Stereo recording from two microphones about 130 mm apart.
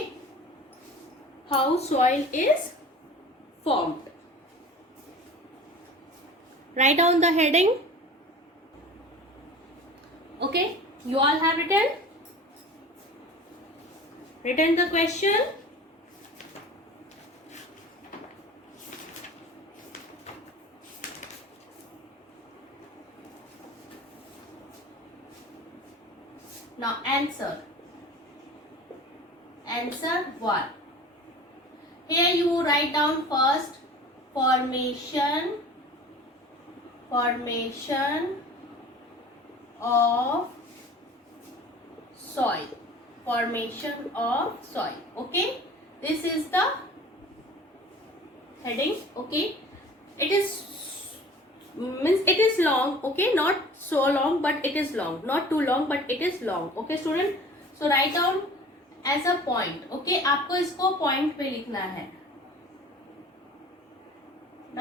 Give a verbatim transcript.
how soil is formed. Write down the heading. Okay, you all have written? Written the question? Now answer. Answer what? Here you write down first formation, formation of soil, formation of soil. Okay, this is the heading. Okay, it is means it is long. Okay, not so long, but it is long. Not too long, but it is long. Okay student, so write down as a point. Okay, आपको इसको point पे लिखना है.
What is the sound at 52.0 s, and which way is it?
Speech, 15° left (ahead or behind).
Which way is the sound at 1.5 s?
50° left (ahead or behind).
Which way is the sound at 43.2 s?
15° left (ahead or behind).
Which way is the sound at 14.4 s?
65° left (ahead or behind).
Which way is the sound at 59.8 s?
25° left (ahead or behind).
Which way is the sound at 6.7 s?
65° right (ahead or behind).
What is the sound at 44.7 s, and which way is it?
Speech, 15° left (ahead or behind).